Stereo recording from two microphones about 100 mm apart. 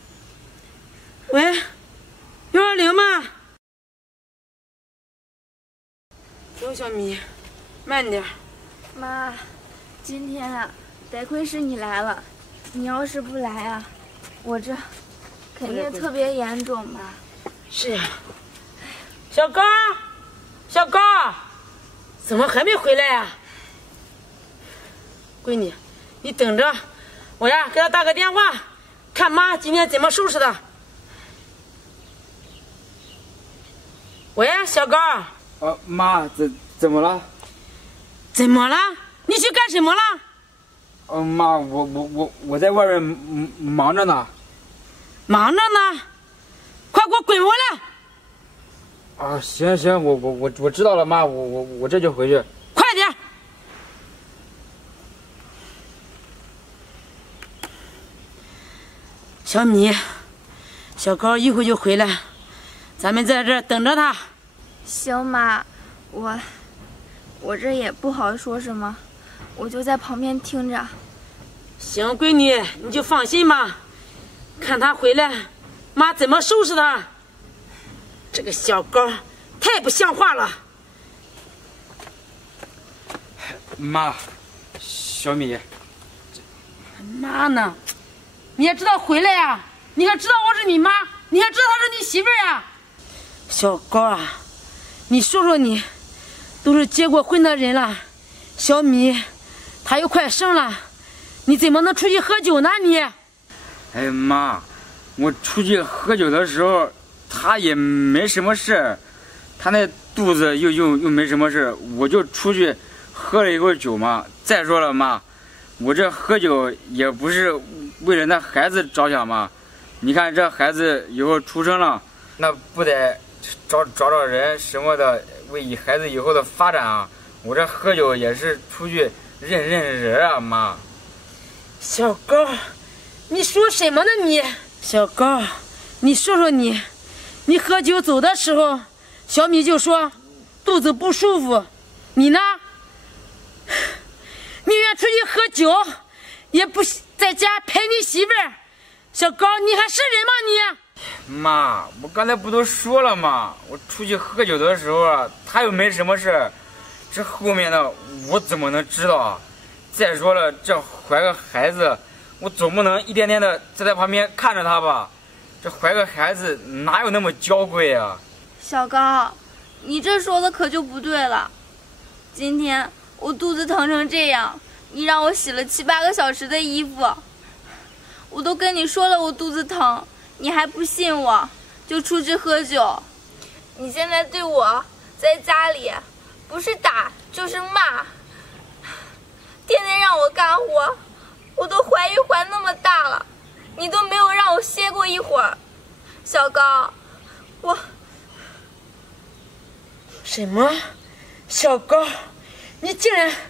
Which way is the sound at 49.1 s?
30° left (ahead or behind).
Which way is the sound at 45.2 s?
Centre (ahead or behind).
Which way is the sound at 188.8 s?
10° right (ahead or behind).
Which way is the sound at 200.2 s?
5° left (ahead or behind).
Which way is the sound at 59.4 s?
Centre (ahead or behind).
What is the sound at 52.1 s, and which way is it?
A man's voice, 20° left (ahead or behind).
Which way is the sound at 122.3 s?
15° left (ahead or behind).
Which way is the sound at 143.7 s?
5° left (ahead or behind).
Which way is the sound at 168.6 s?
5° right (ahead or behind).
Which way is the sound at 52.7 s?
Centre (ahead or behind).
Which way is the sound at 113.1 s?
5° left (ahead or behind).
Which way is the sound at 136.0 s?
5° left (ahead or behind).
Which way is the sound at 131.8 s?
Centre (ahead or behind).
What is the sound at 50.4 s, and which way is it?
A man's voice, centre (ahead or behind).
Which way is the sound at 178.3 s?
5° right (ahead or behind).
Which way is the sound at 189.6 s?
5° right (ahead or behind).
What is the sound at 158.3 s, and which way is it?
Speech, 15° left (ahead or behind).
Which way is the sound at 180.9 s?
5° right (ahead or behind).